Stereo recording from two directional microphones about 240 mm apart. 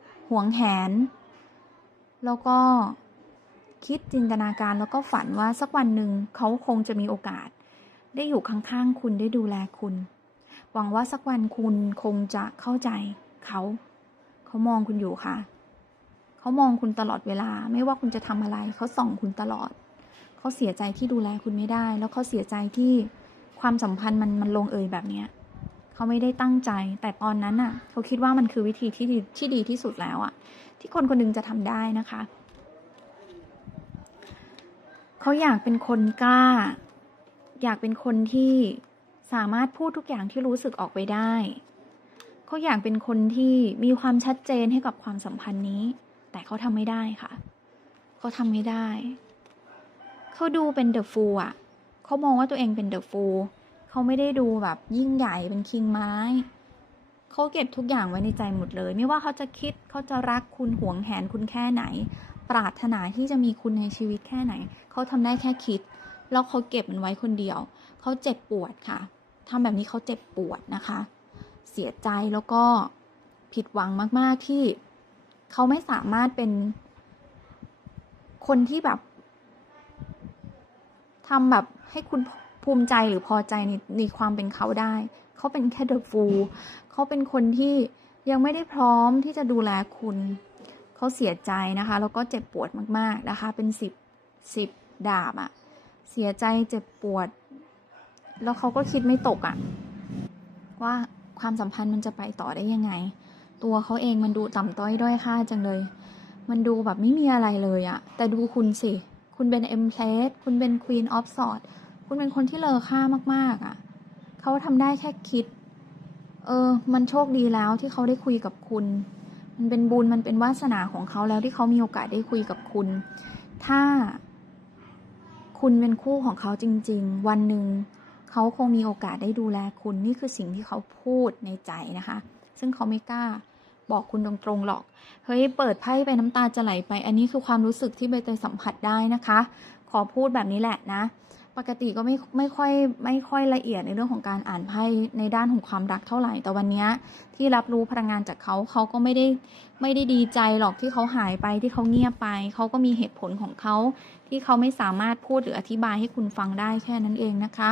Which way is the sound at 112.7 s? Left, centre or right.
Centre.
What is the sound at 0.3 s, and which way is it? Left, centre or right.
A woman's voice, centre.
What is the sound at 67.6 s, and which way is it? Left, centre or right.
A woman's voice, centre.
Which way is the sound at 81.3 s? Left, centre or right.
Centre.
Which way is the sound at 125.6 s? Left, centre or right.
Centre.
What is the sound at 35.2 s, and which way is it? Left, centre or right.
A woman's voice, centre.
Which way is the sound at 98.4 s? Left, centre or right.
Centre.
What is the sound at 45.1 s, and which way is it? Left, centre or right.
A woman's voice, centre.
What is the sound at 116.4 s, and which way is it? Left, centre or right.
A woman's voice, centre.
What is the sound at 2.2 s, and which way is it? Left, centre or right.
A woman's voice, centre.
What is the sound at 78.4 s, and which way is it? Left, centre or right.
A woman's voice, centre.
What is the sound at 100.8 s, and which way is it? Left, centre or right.
A woman's voice, centre.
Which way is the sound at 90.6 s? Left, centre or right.
Centre.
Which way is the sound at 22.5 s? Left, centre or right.
Centre.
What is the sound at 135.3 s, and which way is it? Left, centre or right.
A woman's voice, centre.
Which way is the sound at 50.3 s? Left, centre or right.
Centre.